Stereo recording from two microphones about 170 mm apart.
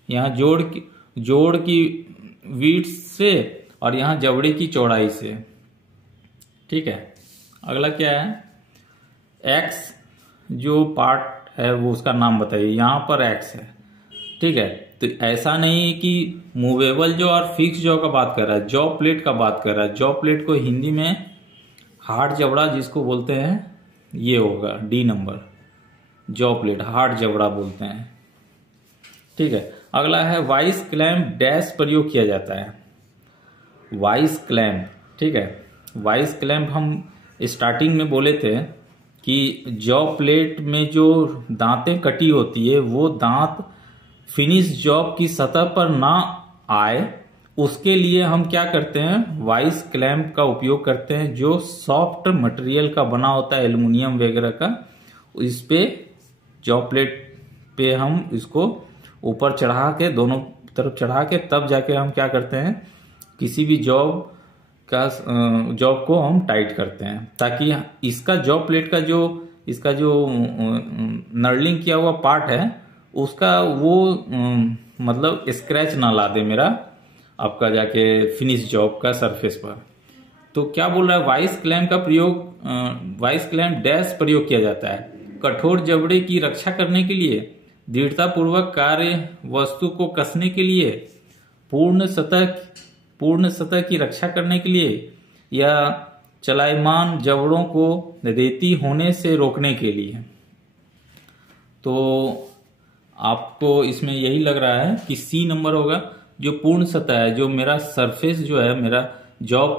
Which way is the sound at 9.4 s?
30° right (ahead or behind).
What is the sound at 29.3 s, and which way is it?
Speech, 25° right (ahead or behind).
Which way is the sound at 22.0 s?
30° right (ahead or behind).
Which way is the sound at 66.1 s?
25° right (ahead or behind).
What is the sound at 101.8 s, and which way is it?
Speech, 25° right (ahead or behind).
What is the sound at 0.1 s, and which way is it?
Speech, 35° right (ahead or behind).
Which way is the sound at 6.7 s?
30° right (ahead or behind).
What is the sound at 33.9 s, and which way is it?
Speech, 30° right (ahead or behind).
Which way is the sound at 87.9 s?
30° right (ahead or behind).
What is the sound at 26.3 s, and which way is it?
Speech, 30° right (ahead or behind).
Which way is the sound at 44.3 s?
25° right (ahead or behind).